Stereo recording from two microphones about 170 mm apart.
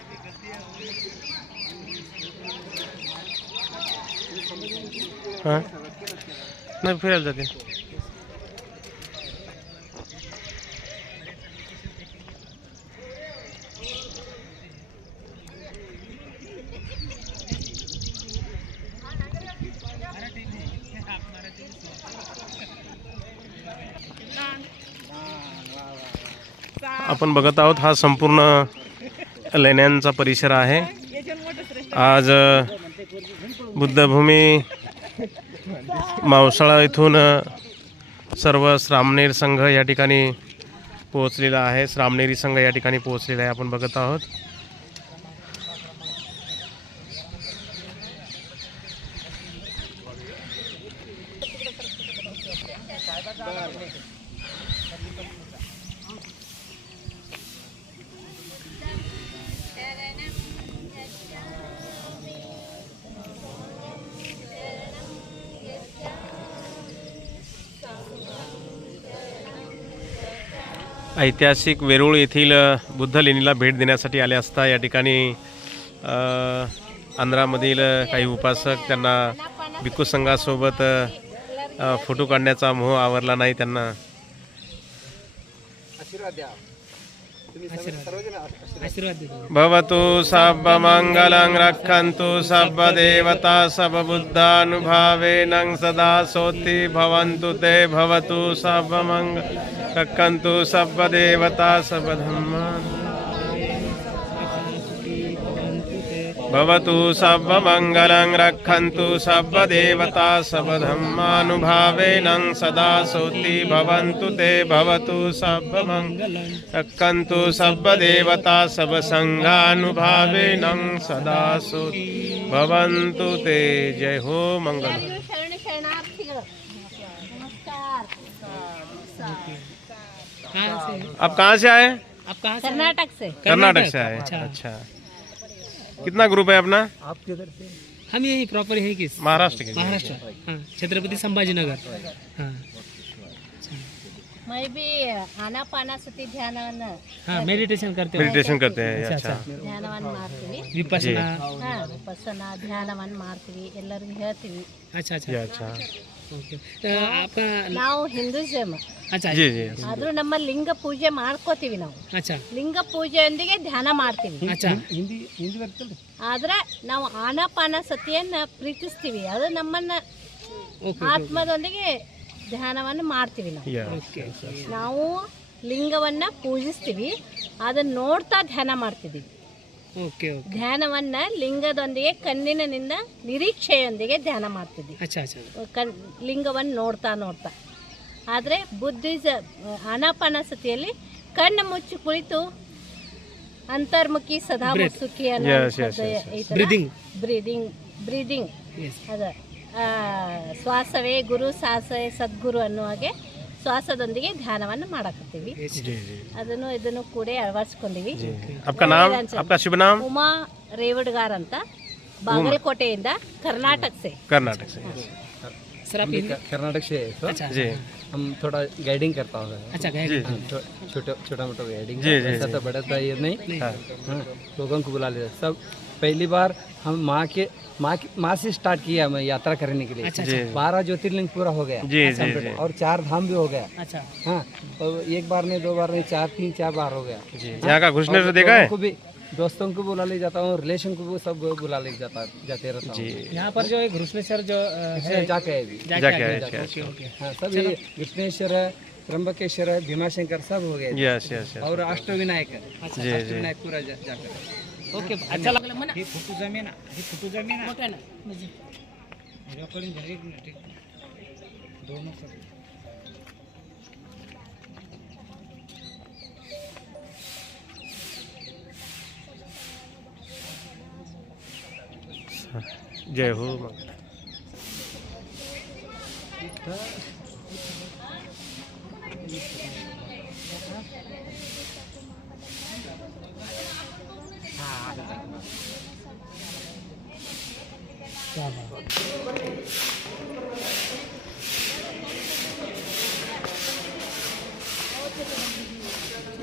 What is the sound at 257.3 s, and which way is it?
Speech, 70° right (ahead or behind).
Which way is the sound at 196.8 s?
10° right (ahead or behind).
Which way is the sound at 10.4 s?
20° right (ahead or behind).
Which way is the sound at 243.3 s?
85° right.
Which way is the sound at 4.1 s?
50° right (ahead or behind).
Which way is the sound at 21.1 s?
90° right.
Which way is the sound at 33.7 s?
15° right (ahead or behind).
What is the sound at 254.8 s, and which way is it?
Speech, 35° right (ahead or behind).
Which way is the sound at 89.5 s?
5° right (ahead or behind).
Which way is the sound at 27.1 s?
15° right (ahead or behind).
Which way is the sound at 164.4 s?
60° right (ahead or behind).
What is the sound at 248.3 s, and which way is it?
Speech, 30° right (ahead or behind).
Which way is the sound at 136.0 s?
5° right (ahead or behind).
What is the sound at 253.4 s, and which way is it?
Speech, 90° right.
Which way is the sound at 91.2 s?
5° right (ahead or behind).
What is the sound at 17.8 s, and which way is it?
Bird, 65° right (ahead or behind).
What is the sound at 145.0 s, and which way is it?
Speech, 20° right (ahead or behind).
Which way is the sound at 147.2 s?
90° right.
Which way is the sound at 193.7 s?
10° right (ahead or behind).